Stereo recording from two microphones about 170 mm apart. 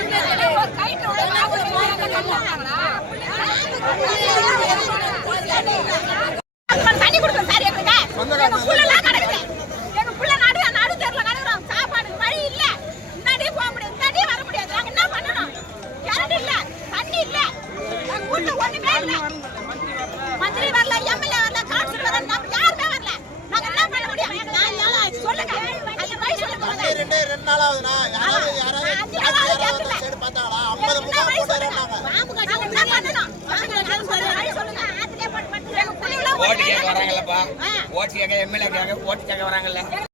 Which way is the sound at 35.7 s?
5° right (ahead or behind).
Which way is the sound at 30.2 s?
40° right (ahead or behind).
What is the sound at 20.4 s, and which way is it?
Chatter, centre (ahead or behind).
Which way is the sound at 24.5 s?
20° left (ahead or behind).